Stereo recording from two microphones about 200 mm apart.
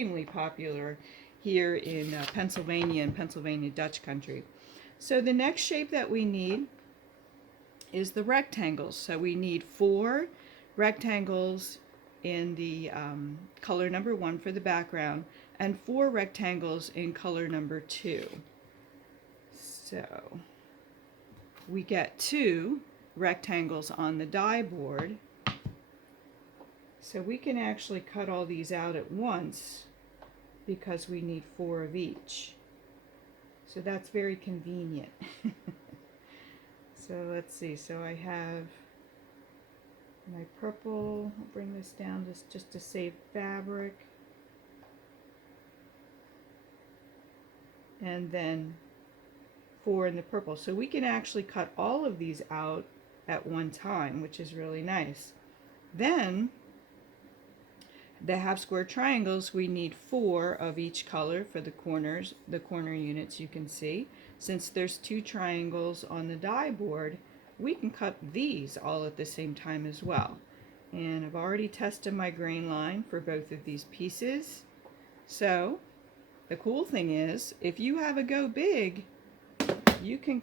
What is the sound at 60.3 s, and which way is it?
Speech, 35° right (ahead or behind).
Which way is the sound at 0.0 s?
40° right (ahead or behind).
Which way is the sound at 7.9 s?
40° right (ahead or behind).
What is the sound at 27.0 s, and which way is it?
Speech, 35° right (ahead or behind).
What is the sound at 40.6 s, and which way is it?
Speech, 40° right (ahead or behind).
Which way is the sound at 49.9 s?
35° right (ahead or behind).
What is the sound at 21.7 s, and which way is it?
Speech, 45° right (ahead or behind).